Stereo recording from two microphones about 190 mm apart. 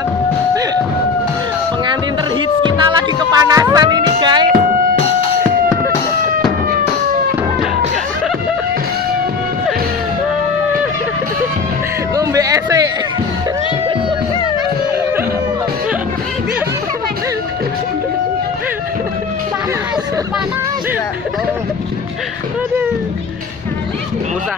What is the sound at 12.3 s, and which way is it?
Speech, 15° right (ahead or behind).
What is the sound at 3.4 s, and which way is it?
Music, 20° right (ahead or behind).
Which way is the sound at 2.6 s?
25° right (ahead or behind).